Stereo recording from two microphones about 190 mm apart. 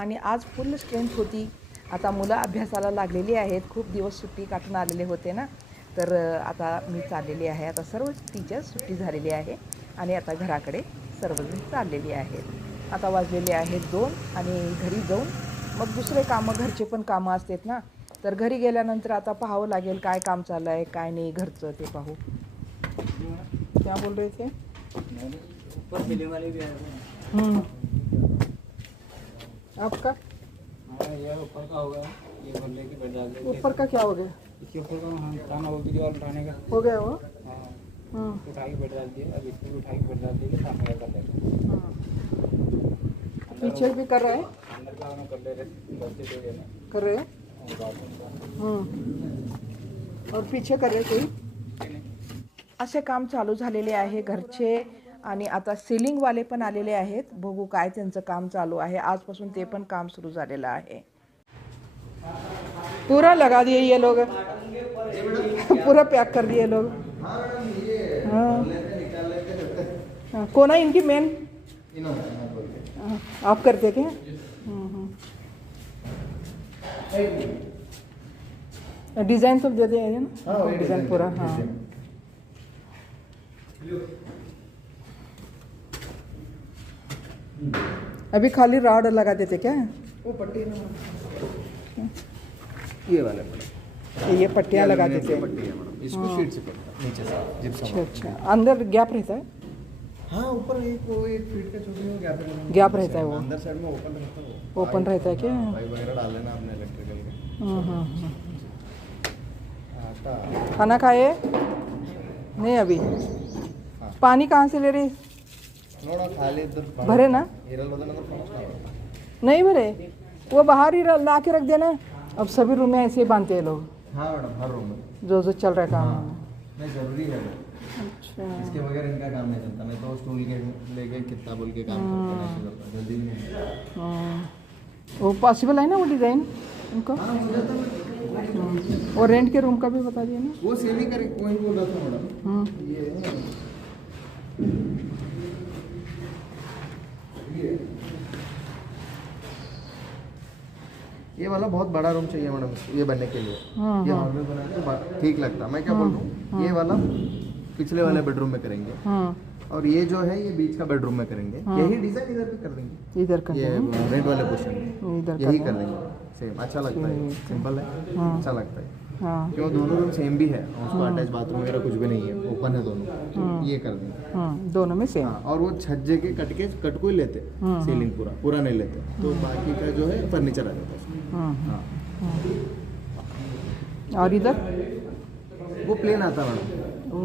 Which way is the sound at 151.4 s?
10° right (ahead or behind).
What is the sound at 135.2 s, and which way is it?
A woman's voice, 5° right (ahead or behind).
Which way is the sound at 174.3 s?
15° right (ahead or behind).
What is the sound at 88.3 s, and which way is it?
A woman's voice, 20° left (ahead or behind).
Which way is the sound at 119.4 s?
5° left (ahead or behind).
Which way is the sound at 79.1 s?
10° left (ahead or behind).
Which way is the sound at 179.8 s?
10° right (ahead or behind).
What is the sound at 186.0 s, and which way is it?
Speech, 10° right (ahead or behind).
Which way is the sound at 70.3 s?
10° left (ahead or behind).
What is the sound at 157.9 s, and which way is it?
A man's voice, 10° right (ahead or behind).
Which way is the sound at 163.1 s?
10° right (ahead or behind).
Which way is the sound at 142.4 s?
5° left (ahead or behind).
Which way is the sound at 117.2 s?
5° left (ahead or behind).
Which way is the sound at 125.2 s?
10° right (ahead or behind).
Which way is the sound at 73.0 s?
15° left (ahead or behind).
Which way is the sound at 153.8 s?
5° right (ahead or behind).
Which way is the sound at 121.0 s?
15° right (ahead or behind).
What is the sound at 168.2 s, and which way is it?
A man's voice, 10° right (ahead or behind).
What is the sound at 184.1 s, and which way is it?
A man's voice, centre (ahead or behind).